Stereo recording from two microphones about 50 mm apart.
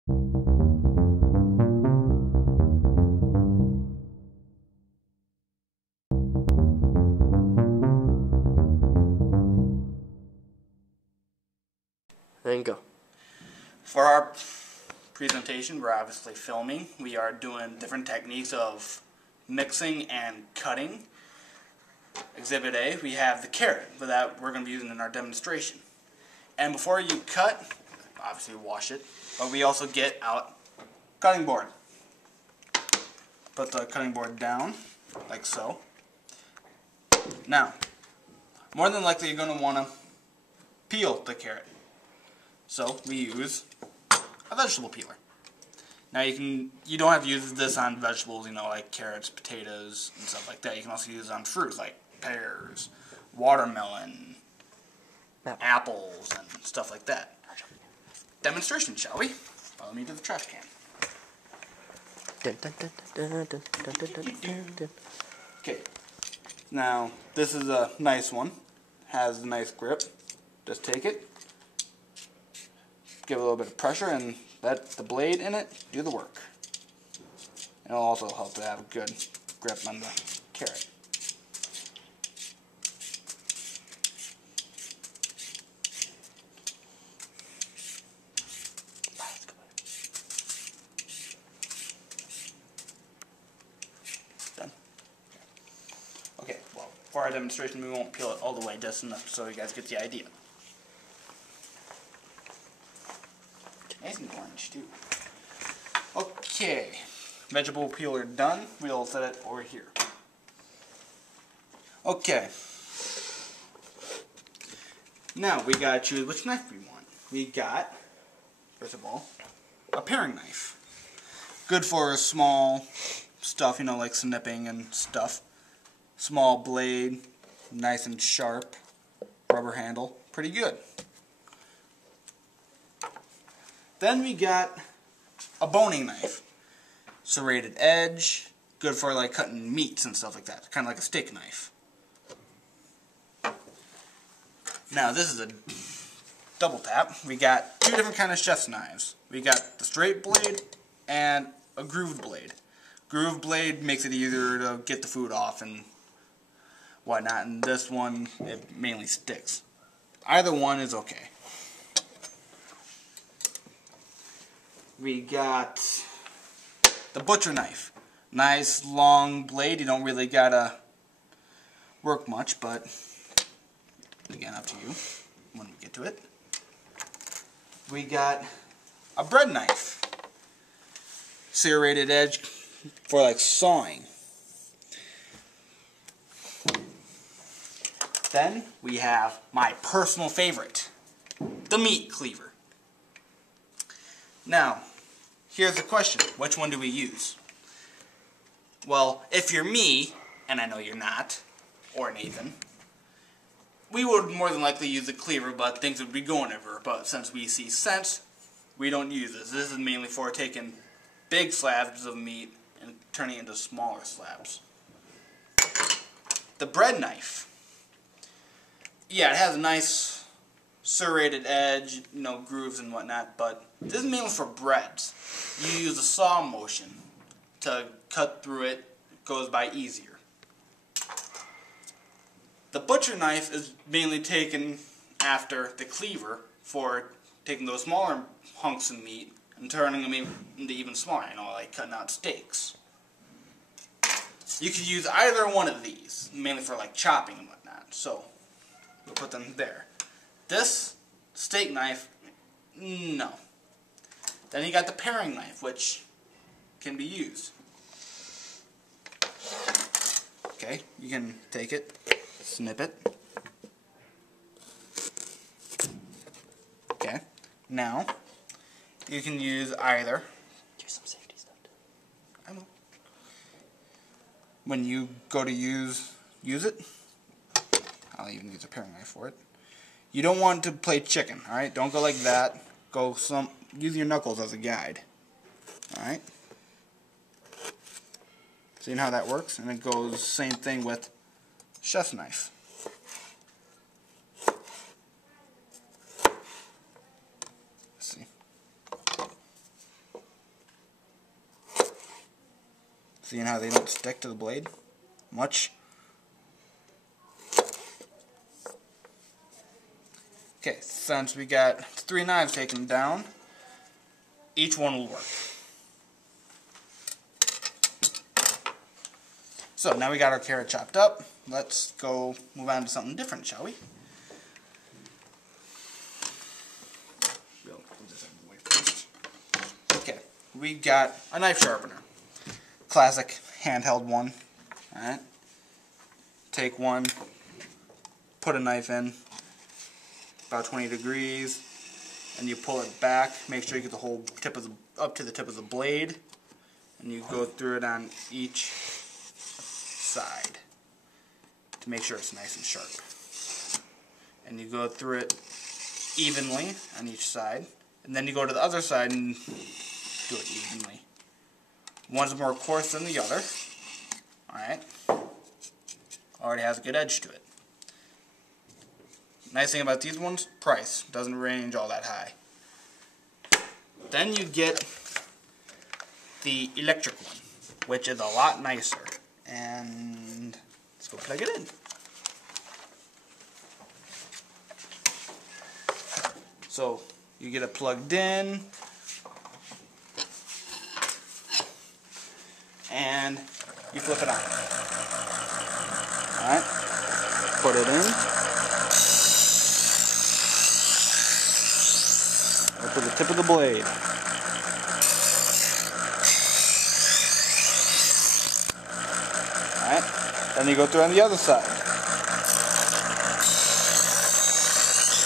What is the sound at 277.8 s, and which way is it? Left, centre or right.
Speech, centre.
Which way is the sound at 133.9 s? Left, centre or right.
Centre.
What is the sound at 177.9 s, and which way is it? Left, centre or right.
Speech, centre.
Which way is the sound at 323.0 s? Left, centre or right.
Centre.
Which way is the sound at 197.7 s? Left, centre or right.
Centre.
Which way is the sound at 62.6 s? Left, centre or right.
Right.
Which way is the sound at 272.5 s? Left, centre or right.
Centre.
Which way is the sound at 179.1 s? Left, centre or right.
Centre.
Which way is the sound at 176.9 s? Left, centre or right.
Centre.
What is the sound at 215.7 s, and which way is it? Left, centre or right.
Cutlery, centre.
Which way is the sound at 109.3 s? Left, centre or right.
Centre.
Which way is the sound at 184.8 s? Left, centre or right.
Centre.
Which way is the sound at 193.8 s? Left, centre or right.
Centre.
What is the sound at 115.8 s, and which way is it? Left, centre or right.
Speech, right.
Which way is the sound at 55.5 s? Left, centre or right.
Centre.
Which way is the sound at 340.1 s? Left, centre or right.
Centre.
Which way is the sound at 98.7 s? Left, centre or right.
Centre.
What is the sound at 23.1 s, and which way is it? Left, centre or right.
Speech, centre.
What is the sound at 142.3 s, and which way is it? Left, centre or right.
Vehicle, centre.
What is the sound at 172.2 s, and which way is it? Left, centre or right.
Speech, centre.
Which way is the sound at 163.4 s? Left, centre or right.
Right.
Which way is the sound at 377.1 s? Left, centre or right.
Centre.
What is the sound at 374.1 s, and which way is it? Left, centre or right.
Speech, centre.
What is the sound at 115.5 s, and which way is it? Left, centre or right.
Speech, centre.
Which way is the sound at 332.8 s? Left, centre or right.
Centre.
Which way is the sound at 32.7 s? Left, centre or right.
Centre.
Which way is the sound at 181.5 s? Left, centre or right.
Centre.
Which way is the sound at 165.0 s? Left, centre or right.
Right.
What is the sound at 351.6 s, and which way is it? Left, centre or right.
Rub, centre.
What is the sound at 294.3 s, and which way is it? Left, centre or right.
Chopping, centre.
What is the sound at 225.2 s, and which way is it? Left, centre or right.
Speech, centre.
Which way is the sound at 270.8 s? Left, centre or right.
Right.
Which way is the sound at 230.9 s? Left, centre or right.
Centre.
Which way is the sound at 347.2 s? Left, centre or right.
Centre.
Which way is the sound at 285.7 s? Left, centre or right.
Centre.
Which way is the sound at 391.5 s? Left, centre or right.
Left.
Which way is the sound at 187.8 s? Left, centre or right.
Right.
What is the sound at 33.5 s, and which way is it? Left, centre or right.
Speech, centre.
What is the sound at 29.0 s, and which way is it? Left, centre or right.
Speech, centre.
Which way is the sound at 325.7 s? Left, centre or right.
Centre.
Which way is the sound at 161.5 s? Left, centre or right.
Centre.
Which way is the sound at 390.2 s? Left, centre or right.
Left.